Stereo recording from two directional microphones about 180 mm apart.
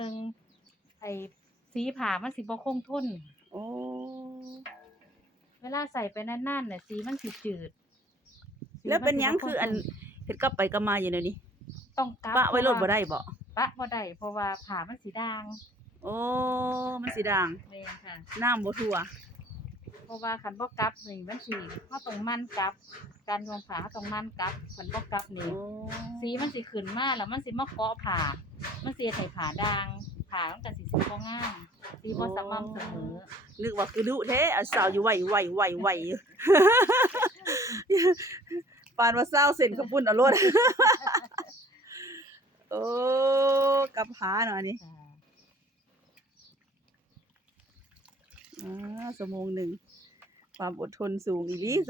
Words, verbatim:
เบิ่งไอ้สีผ้ามันสิบ่คงทนโอ้เวลาใส่ไปนานๆน่ะสีมันสิจืดแล้วเป็นหยังคืออันเฮ็ดกลับไปกลับมาอยู่เดี๋ยวนี้ต้องกลับปะไว้รถบ่ได้บ่ปะบ่ได้เพราะว่าผ้ามันสิด่างโอ้มันสิด่างแม่นค่ะน้ำบ่ทั่วเพราะว่าคันบ่กลับนี่มันสิเฮาต้องมั่นกลับการรวมผ้าเฮาต้องมั่นกลับคันบ่กลับนี่สีมันสิขึ้นมาแล้วมันสิมาเกาะผ้ามันสิให้ผ้าด่างผ้ามันก็สิสิบ่งามสีบ่สม่ำเสมอนึกว่าคือดุแท้อันสาวอยู่ไวๆๆๆปานว่าสาวเส้นข้าวปุ้นเอาโลดโอ้กับผ้าเนาะอันนี้อ่าชั่วโมงหนึ่งความอดทนสูงอีหลี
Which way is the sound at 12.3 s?
10° right (ahead or behind).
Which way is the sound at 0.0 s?
30° left (ahead or behind).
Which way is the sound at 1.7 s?
5° left (ahead or behind).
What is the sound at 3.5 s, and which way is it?
Roaring cats, 15° right (ahead or behind).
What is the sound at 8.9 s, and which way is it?
Speech, 15° right (ahead or behind).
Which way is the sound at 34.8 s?
15° right (ahead or behind).